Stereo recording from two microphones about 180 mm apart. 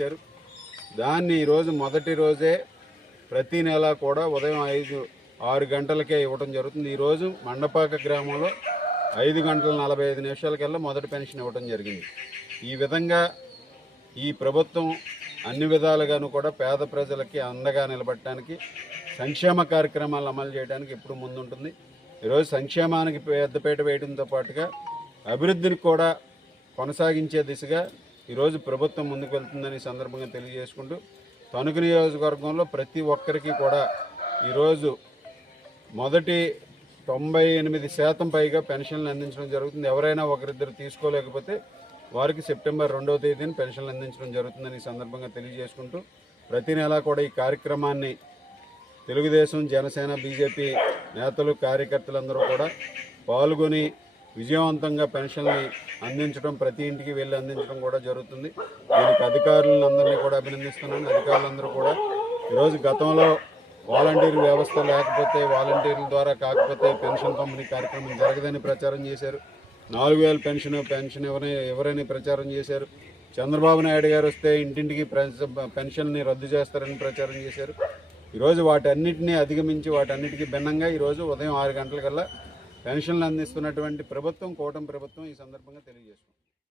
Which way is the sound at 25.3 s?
25° right (ahead or behind).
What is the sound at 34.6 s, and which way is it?
A man's voice, centre (ahead or behind).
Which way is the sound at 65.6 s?
Centre (ahead or behind).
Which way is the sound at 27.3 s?
25° right (ahead or behind).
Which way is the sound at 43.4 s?
30° right (ahead or behind).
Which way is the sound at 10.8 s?
Centre (ahead or behind).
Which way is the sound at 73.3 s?
25° right (ahead or behind).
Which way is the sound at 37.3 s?
30° right (ahead or behind).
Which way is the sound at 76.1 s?
5° right (ahead or behind).